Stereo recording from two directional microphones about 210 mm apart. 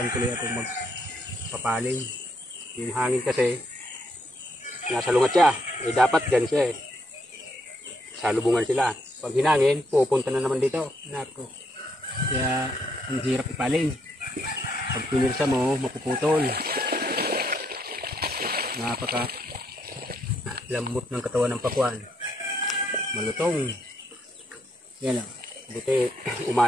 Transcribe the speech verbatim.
Tuloy akong magpapaling. Yung hangin kasi nasa lungat siya. Eh dapat dyan siya eh. Salubungan sila. Pag hinangin, pupunta na naman dito. Nako. Kaya ang hirap ipaling. Pag pinirsa mo, mapuputol. Napaka lambot ng katawan ng pakwan. Malutong. Yan lang. Buti umalis.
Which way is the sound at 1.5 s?
10° right (ahead or behind).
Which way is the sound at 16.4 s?
45° right (ahead or behind).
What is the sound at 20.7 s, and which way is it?
Speech, 5° right (ahead or behind).